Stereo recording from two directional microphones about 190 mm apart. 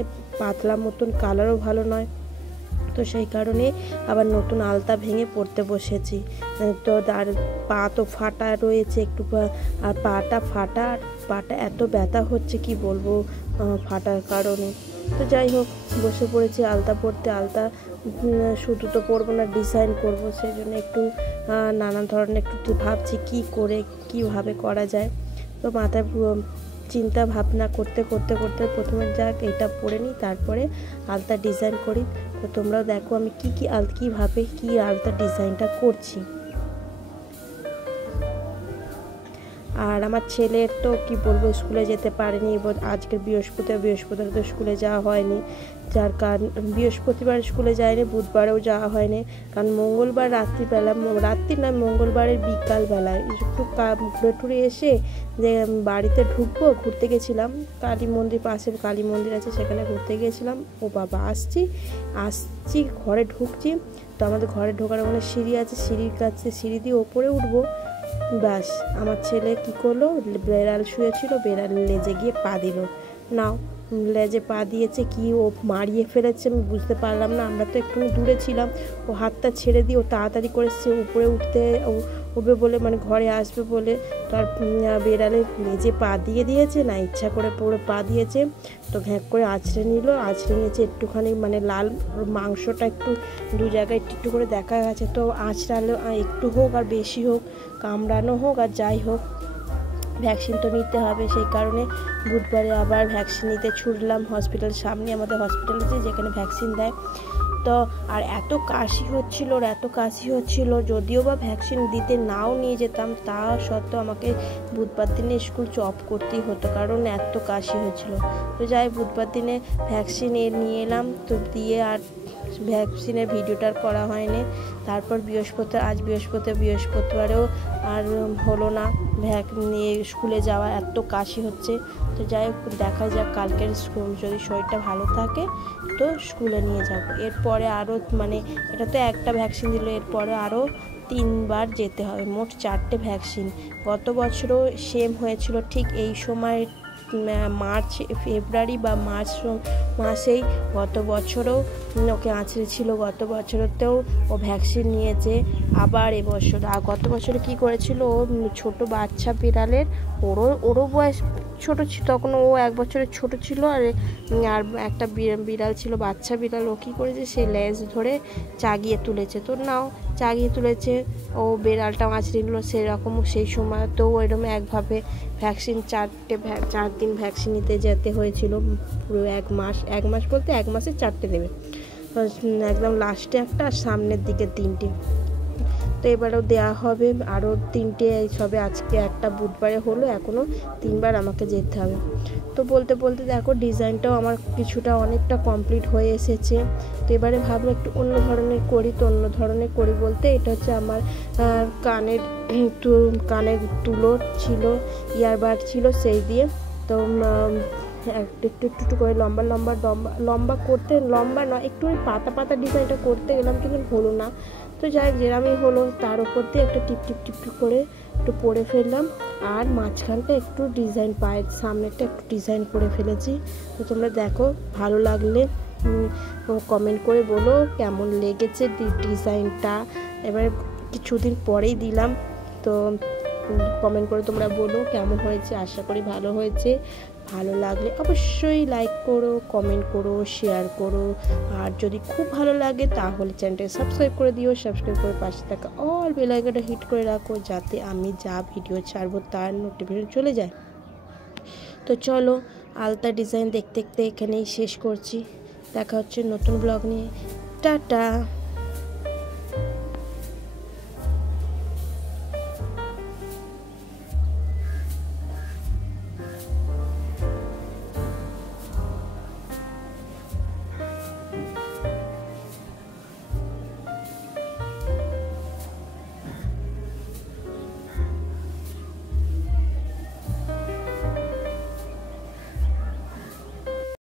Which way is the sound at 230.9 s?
Centre (ahead or behind).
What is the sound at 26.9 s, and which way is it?
A woman's voice, 5° left (ahead or behind).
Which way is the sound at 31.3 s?
20° left (ahead or behind).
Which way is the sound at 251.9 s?
5° left (ahead or behind).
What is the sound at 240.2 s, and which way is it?
Speech, 5° left (ahead or behind).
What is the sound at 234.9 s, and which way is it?
A woman's voice, 5° left (ahead or behind).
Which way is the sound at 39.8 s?
10° left (ahead or behind).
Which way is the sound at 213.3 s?
10° left (ahead or behind).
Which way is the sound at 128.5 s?
Centre (ahead or behind).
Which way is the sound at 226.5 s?
Centre (ahead or behind).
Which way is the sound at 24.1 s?
5° left (ahead or behind).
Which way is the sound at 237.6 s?
5° left (ahead or behind).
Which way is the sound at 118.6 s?
5° left (ahead or behind).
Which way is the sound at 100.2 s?
5° left (ahead or behind).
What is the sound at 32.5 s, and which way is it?
Speech, 5° left (ahead or behind).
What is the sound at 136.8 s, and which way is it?
Speech, centre (ahead or behind).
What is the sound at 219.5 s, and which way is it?
A woman's voice, 10° left (ahead or behind).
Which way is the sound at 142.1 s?
Centre (ahead or behind).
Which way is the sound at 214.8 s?
10° left (ahead or behind).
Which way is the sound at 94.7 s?
5° left (ahead or behind).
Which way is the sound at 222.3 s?
5° right (ahead or behind).